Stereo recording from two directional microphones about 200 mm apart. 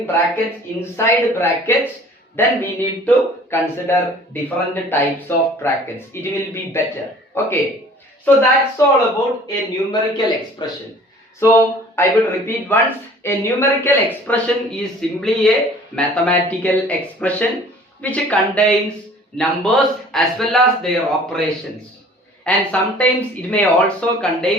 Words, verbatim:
brackets inside brackets, then we need to consider different types of brackets. It will be better. Okay. So that's all about a numerical expression. So I will repeat once. A numerical expression is simply a mathematical expression which contains numbers as well as their operations. And sometimes it may also contain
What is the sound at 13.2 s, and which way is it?
Speech, 10° left (ahead or behind).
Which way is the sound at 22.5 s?
5° left (ahead or behind).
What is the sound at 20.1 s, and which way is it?
Speech, centre (ahead or behind).